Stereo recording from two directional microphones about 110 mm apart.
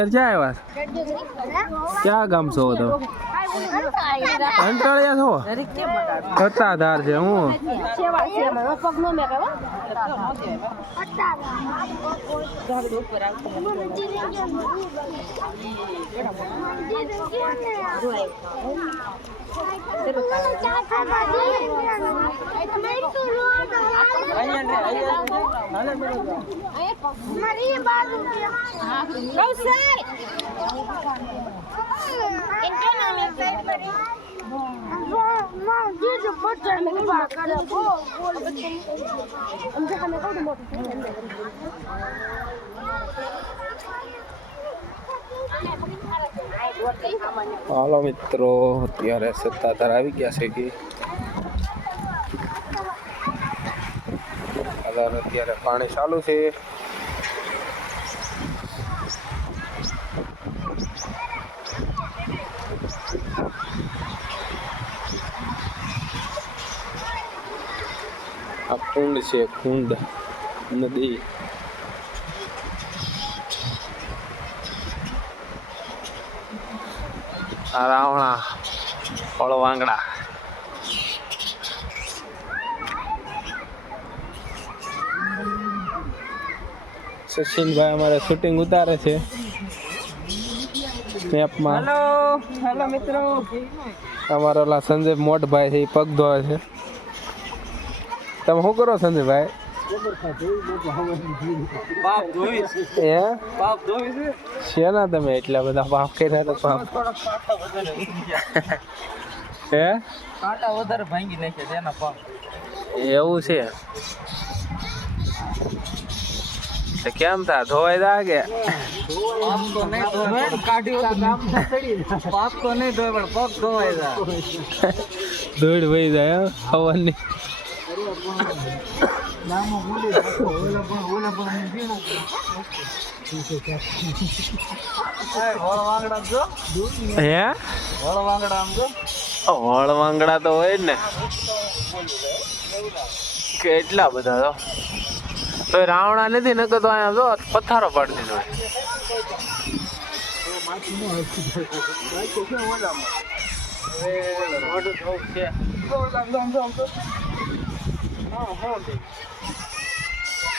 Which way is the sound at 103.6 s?
20° right (ahead or behind).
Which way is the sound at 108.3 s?
25° right (ahead or behind).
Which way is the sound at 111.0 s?
10° right (ahead or behind).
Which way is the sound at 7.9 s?
10° right (ahead or behind).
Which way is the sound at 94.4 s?
50° right (ahead or behind).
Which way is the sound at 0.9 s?
5° right (ahead or behind).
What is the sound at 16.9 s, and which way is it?
Speech, 30° left (ahead or behind).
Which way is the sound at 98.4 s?
35° right (ahead or behind).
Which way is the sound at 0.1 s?
20° right (ahead or behind).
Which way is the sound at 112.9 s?
45° right (ahead or behind).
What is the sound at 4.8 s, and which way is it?
Speech, 30° right (ahead or behind).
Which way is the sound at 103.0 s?
45° right (ahead or behind).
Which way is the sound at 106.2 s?
55° right (ahead or behind).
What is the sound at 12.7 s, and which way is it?
Speech, 75° right (ahead or behind).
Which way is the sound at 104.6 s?
50° right (ahead or behind).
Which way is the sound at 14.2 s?
40° left (ahead or behind).